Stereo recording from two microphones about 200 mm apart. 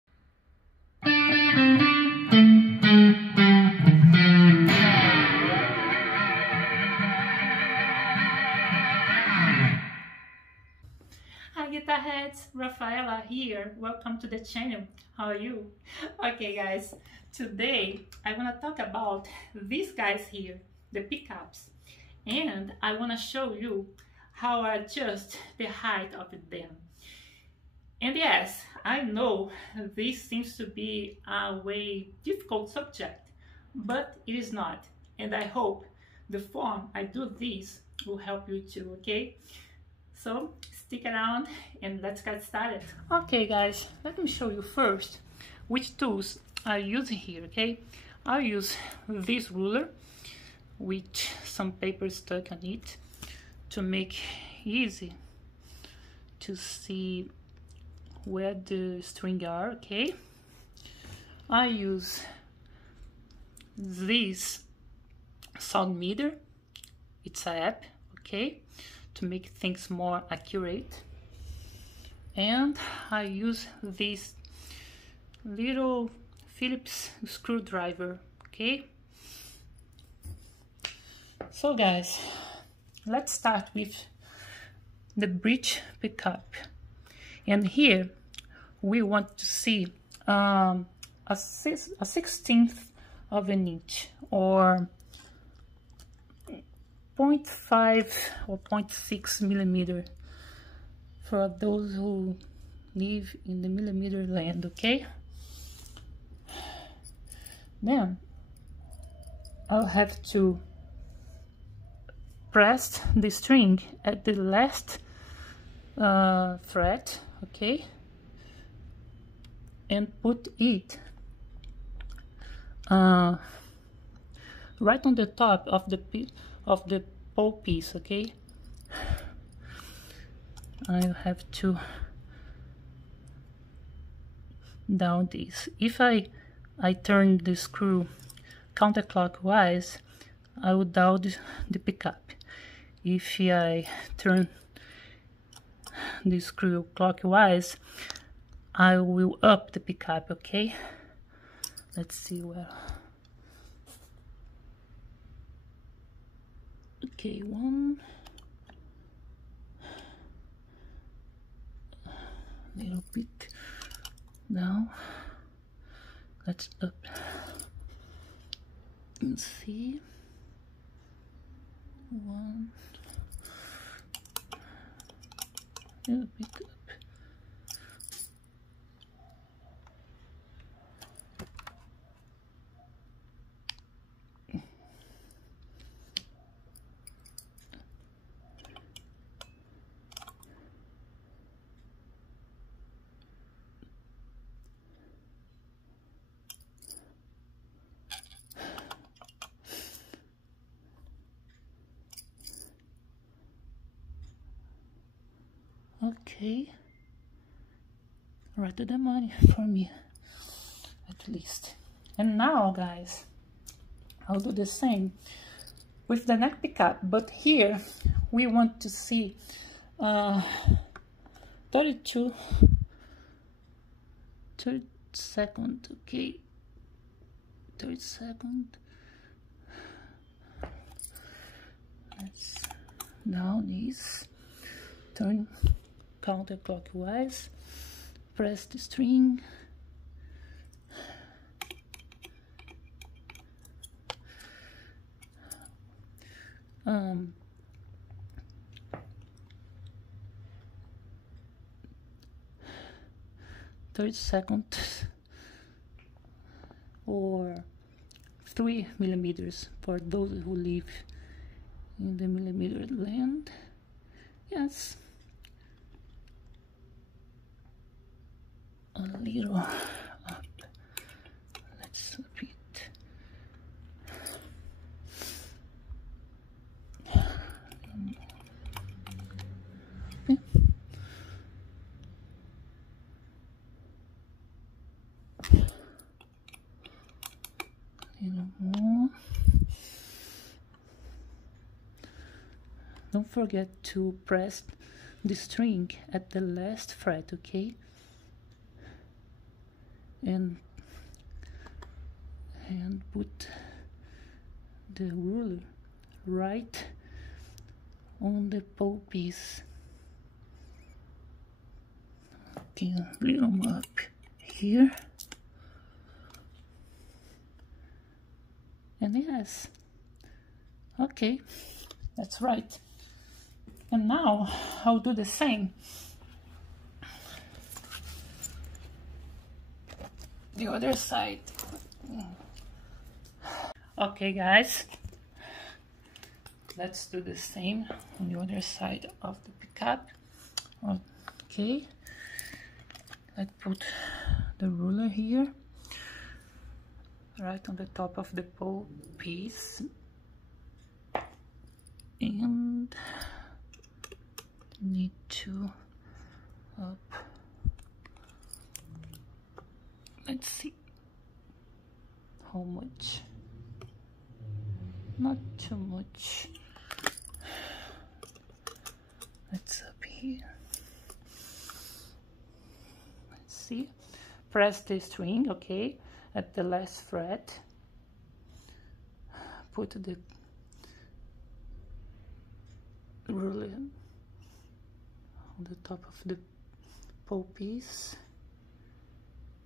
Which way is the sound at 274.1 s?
15° left (ahead or behind).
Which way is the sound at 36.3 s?
Centre (ahead or behind).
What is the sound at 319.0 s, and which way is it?
Speech, 55° left (ahead or behind).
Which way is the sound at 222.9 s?
50° left (ahead or behind).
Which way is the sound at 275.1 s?
60° left (ahead or behind).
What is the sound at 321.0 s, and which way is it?
Speech, 60° left (ahead or behind).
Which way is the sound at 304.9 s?
55° left (ahead or behind).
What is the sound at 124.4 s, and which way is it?
Speech, 10° left (ahead or behind).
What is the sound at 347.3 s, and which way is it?
Speech, 10° left (ahead or behind).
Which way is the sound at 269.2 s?
30° left (ahead or behind).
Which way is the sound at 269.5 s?
10° left (ahead or behind).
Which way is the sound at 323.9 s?
30° left (ahead or behind).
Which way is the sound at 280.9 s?
55° left (ahead or behind).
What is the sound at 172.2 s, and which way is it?
Speech, 45° left (ahead or behind).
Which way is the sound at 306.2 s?
60° left (ahead or behind).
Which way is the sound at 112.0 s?
15° left (ahead or behind).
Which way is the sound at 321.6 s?
30° left (ahead or behind).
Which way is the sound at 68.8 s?
Centre (ahead or behind).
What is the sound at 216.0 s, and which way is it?
A woman's voice, 10° left (ahead or behind).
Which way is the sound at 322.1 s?
20° left (ahead or behind).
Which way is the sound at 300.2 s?
60° left (ahead or behind).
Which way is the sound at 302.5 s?
60° left (ahead or behind).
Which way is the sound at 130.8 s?
Centre (ahead or behind).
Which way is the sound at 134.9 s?
Centre (ahead or behind).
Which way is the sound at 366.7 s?
5° left (ahead or behind).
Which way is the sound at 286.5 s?
Centre (ahead or behind).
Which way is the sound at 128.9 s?
5° left (ahead or behind).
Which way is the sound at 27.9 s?
Centre (ahead or behind).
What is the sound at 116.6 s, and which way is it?
A woman's voice, 20° left (ahead or behind).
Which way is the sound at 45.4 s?
5° left (ahead or behind).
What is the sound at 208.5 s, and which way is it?
A woman's voice, 40° left (ahead or behind).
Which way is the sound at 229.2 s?
50° left (ahead or behind).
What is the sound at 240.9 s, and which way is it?
Gasp, 20° left (ahead or behind).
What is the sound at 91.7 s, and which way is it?
A woman's voice, 10° left (ahead or behind).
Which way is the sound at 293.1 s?
60° left (ahead or behind).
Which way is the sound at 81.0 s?
30° left (ahead or behind).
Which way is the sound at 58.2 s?
5° right (ahead or behind).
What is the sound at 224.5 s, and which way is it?
Speech, 55° left (ahead or behind).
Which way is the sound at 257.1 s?
50° left (ahead or behind).